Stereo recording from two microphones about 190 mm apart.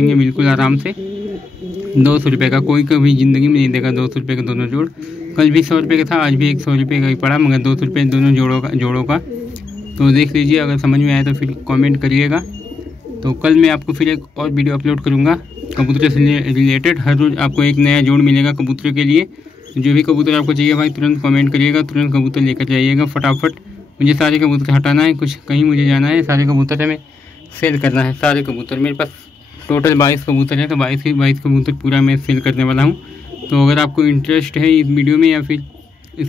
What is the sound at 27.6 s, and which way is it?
Speech, 10° left (ahead or behind).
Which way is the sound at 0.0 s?
Centre (ahead or behind).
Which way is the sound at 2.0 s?
10° right (ahead or behind).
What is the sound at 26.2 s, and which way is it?
Speech, 15° right (ahead or behind).